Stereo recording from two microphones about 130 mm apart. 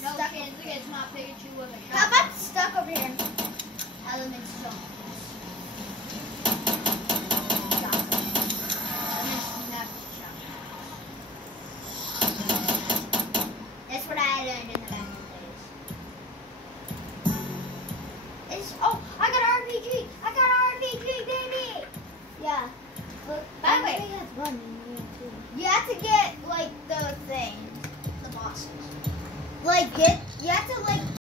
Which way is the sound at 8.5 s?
40° right (ahead or behind).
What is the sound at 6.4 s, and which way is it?
Hammer, 40° right (ahead or behind).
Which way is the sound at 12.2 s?
40° right (ahead or behind).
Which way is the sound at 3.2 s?
40° right (ahead or behind).